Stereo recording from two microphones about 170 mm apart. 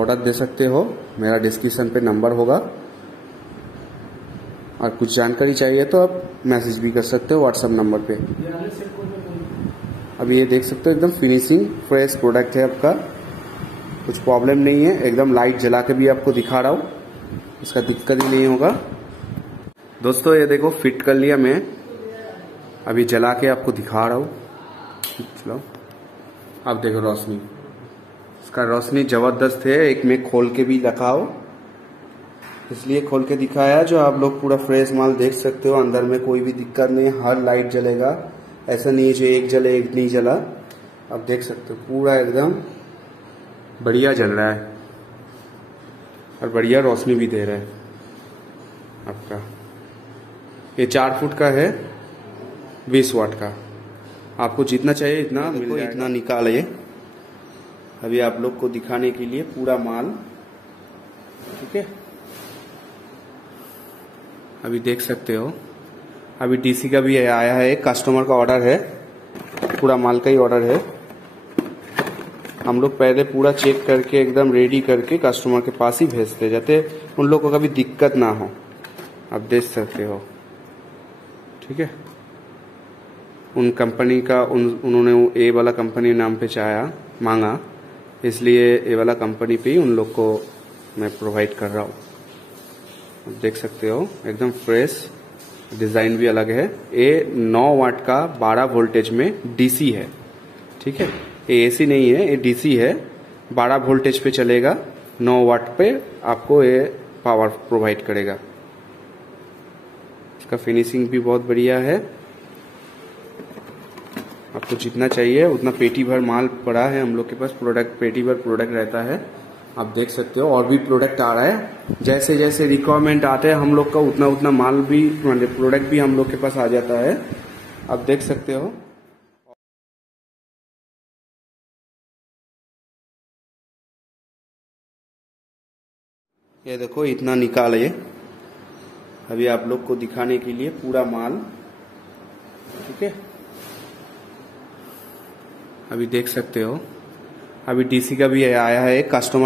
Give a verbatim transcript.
Order दे सकते हो, मेरा डिस्क्रिप्शन पे नंबर होगा। और कुछ जानकारी चाहिए तो आप मैसेज भी कर सकते हो व्हाट्सएप नंबर पे। अभी ये देख सकते हो एकदम फिनिशिंग फ्रेश प्रोडक्ट है आपका, कुछ प्रॉब्लम नहीं है। एकदम लाइट जला के भी आपको दिखा रहा हूँ, इसका दिक्कत ही नहीं होगा। दोस्तों ये देखो फिट कर लिया मैं, अभी जला के आपको दिखा रहा हूँ। चलो आप देखो रोशनी, इसका रोशनी जबरदस्त है। एक में खोल के भी दिखाओ, इसलिए खोल के दिखाया जो आप लोग पूरा फ्रेश माल देख सकते हो। अंदर में कोई भी दिक्कत नहीं, हर लाइट जलेगा, ऐसा नहीं है जो एक जले एक नहीं जला। आप देख सकते हो पूरा एकदम बढ़िया जल रहा है और बढ़िया रोशनी भी दे रहा है आपका। ये चार फुट का है, बीस वाट का। आपको जितना चाहिए इतना मिल जाएगा। इतना निकाले अभी आप लोग को दिखाने के लिए पूरा माल, ठीक है। अभी देख सकते हो, अभी डीसी का भी आया है, कस्टमर का ऑर्डर है, पूरा माल का ही ऑर्डर है। हम लोग पहले पूरा चेक करके एकदम रेडी करके कस्टमर के पास ही भेजते, जाते उन लोगों को कभी दिक्कत ना हो। आप देख सकते हो, ठीक है। उन कंपनी का उन, उन्होंने ए वाला कंपनी नाम पे चाहा मांगा, इसलिए ए वाला कंपनी पे ही उन लोग को मैं प्रोवाइड कर रहा हूँ। देख सकते हो एकदम फ्रेश, डिजाइन भी अलग है। ये नौ वाट का बारह वोल्टेज में डीसी है, ठीक है। ये एसी नहीं है, ये डीसी है, बारह वोल्टेज पे चलेगा, नौ वाट पे आपको ये पावर प्रोवाइड करेगा। इसका फिनिशिंग भी बहुत बढ़िया है। आपको जितना चाहिए उतना पेटी भर माल पड़ा है हम लोग के पास, प्रोडक्ट पेटी भर प्रोडक्ट रहता है। आप देख सकते हो और भी प्रोडक्ट आ रहा है, जैसे जैसे रिक्वायरमेंट आते हैं हम लोग का उतना उतना माल भी, प्रोडक्ट भी हम लोग के पास आ जाता है। आप देख सकते हो। ये देखो इतना निकाले अभी आप लोग को दिखाने के लिए पूरा माल, ठीक है। अभी देख सकते हो, अभी डीसी का भी आया है, कस्टमर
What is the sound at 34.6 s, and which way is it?
A man's voice, 15° right (ahead or behind).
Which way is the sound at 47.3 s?
10° right (ahead or behind).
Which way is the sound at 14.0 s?
20° right (ahead or behind).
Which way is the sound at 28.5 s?
15° right (ahead or behind).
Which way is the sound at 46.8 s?
Centre (ahead or behind).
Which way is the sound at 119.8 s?
25° right (ahead or behind).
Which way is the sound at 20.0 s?
10° right (ahead or behind).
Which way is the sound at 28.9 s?
Centre (ahead or behind).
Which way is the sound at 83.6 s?
5° right (ahead or behind).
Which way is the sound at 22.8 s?
10° right (ahead or behind).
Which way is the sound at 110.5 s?
Centre (ahead or behind).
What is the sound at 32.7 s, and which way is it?
A man's voice, centre (ahead or behind).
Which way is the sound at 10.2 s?
20° right (ahead or behind).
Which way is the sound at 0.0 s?
30° right (ahead or behind).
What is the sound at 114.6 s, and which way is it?
A man's voice, 5° right (ahead or behind).